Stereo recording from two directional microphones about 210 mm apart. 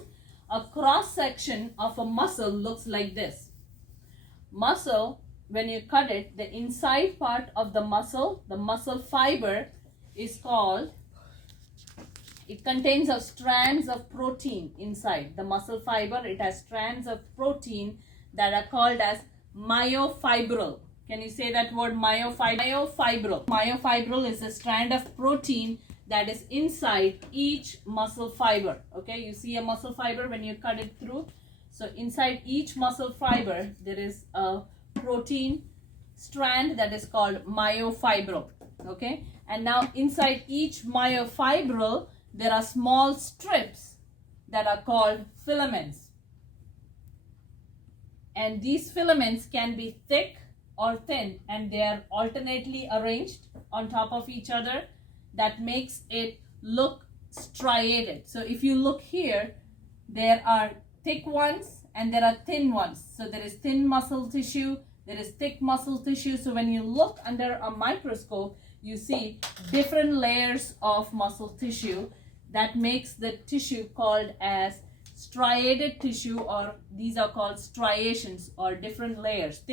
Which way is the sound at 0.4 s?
15° right (ahead or behind).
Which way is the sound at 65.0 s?
10° right (ahead or behind).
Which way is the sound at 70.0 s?
10° right (ahead or behind).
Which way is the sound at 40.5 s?
15° right (ahead or behind).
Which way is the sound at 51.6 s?
20° right (ahead or behind).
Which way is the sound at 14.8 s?
15° right (ahead or behind).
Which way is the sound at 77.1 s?
10° right (ahead or behind).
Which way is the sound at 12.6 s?
15° right (ahead or behind).